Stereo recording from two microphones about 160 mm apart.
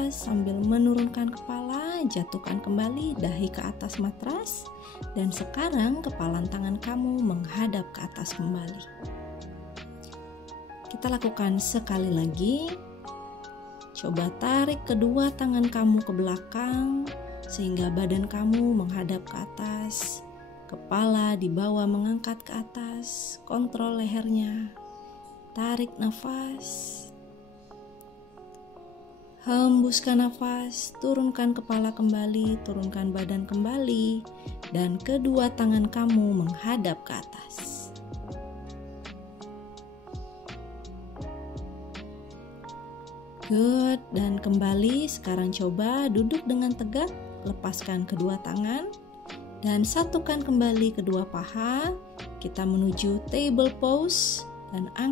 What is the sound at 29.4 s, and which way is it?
Speech, 55° left (ahead or behind).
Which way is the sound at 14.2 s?
60° left (ahead or behind).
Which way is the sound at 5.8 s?
60° left (ahead or behind).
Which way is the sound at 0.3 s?
60° left (ahead or behind).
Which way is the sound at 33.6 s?
60° left (ahead or behind).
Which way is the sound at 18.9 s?
60° left (ahead or behind).